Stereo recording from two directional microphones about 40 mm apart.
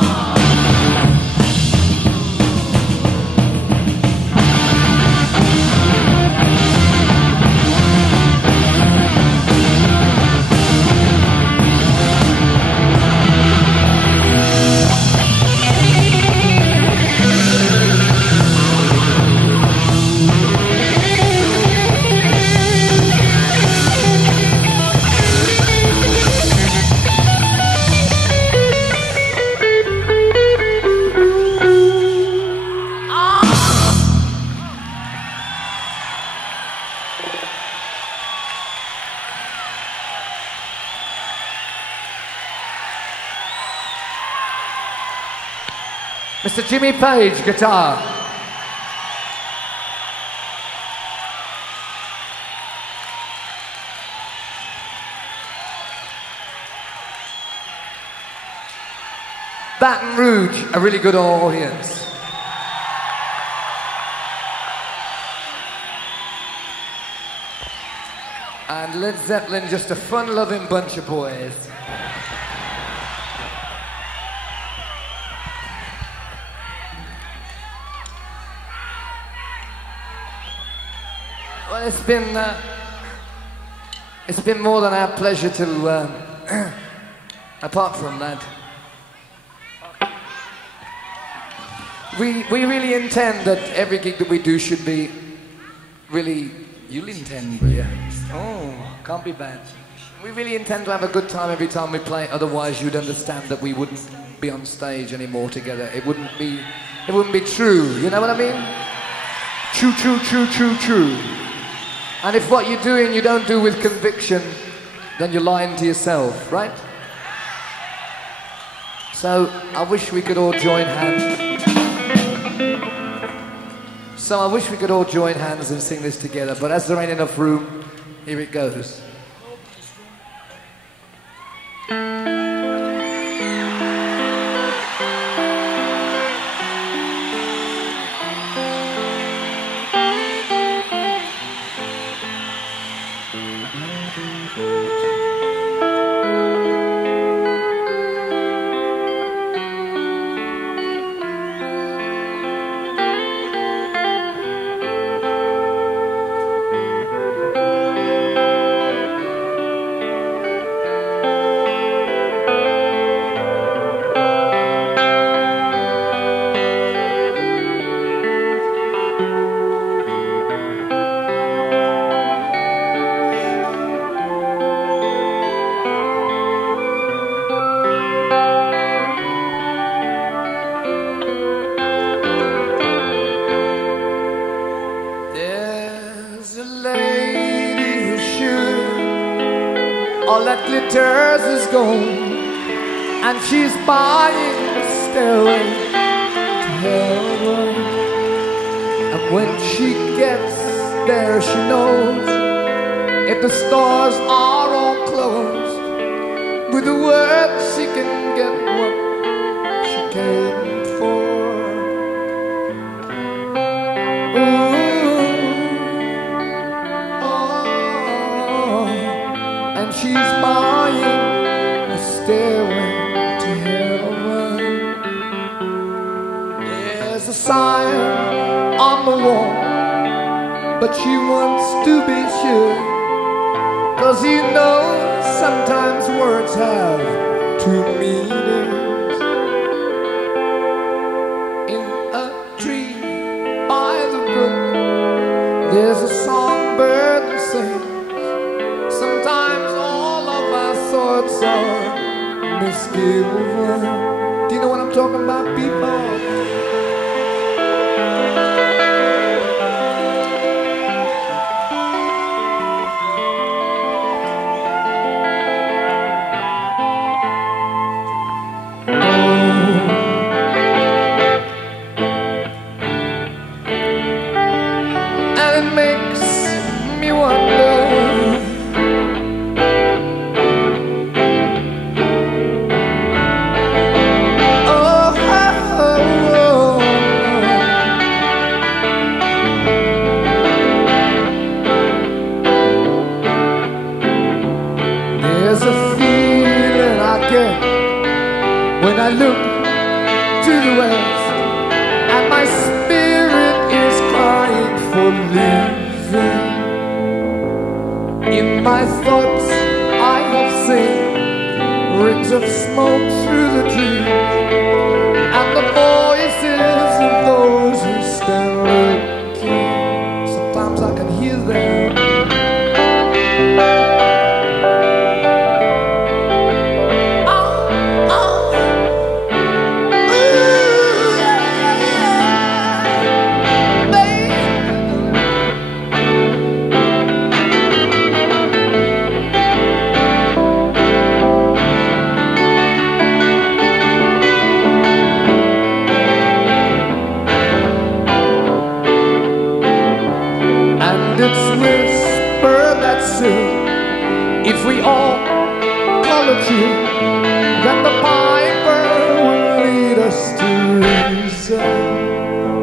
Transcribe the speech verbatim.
Mister Jimmy Page, guitar. Baton Rouge, a really good audience. And Led Zeppelin, just a fun-loving bunch of boys. Well, it's been uh, it's been more than our pleasure to. Um, apart from that, we we really intend that every gig that we do should be really. You'll intend, yeah. Oh, can't be bad. We really intend to have a good time every time we play. Otherwise, you'd understand that we wouldn't be on stage anymore together. It wouldn't be. It wouldn't be true. You know what I mean? True, true, true, true, true. And if what you're doing you don't do with conviction, then you're lying to yourself, right? So, I wish we could all join hands. So I wish we could all join hands and sing this together, but as there ain't enough room, here it goes. The lady who should, all that glitters is gold, and she's buying the stairway to heaven. And when she gets there, she knows if the stores are all closed, with the word she can get what she came for. She's buying a stairway to heaven. There's a sign on the wall, but she wants to be sure, 'cause you know sometimes words have two meanings. In a tree by the brook, there's a songbird that sings. Sometimes all of our thoughts are misgiven. Do you know what I'm talking about, people? Oh. And it makes me wonder, there's a feeling I get when I look to the west, and my spirit is crying for living. In my thoughts I have seen rings of smoke through the trees, and the voices of those who stand looking. Sometimes I can hear them. It's whispered that soon, if we all call it true, then the piper will lead us to reason.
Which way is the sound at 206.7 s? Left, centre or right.
Centre.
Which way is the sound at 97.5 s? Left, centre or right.
Left.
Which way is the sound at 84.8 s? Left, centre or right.
Left.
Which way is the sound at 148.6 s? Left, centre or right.
Left.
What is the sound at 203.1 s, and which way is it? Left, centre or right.
Speech, left.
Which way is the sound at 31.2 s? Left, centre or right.
Left.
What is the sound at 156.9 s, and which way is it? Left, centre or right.
Music, left.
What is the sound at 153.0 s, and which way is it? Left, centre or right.
Music, left.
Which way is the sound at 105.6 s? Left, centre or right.
Left.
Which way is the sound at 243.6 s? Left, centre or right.
Left.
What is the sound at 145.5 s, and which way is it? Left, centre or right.
Music, centre.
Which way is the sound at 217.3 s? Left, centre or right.
Left.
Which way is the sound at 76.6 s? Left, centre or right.
Left.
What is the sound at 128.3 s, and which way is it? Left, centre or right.
A man's voice, left.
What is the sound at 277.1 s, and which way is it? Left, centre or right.
Music, left.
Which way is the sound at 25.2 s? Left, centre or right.
Centre.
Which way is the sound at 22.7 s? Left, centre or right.
Centre.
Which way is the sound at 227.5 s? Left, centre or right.
Left.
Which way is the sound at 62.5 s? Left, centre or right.
Left.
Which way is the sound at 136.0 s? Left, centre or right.
Left.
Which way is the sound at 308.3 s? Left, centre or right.
Left.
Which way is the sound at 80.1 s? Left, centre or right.
Left.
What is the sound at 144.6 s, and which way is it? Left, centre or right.
Music, left.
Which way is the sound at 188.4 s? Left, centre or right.
Left.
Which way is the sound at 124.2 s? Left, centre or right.
Left.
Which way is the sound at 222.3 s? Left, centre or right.
Left.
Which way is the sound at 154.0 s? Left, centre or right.
Left.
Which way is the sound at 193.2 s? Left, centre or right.
Left.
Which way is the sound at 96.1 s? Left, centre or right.
Left.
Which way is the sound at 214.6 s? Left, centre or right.
Left.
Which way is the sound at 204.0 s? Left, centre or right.
Left.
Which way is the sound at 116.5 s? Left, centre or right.
Left.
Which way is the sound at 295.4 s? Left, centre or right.
Left.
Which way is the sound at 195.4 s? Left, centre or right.
Left.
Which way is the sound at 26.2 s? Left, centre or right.
Centre.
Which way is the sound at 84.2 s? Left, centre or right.
Left.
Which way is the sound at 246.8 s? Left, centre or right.
Left.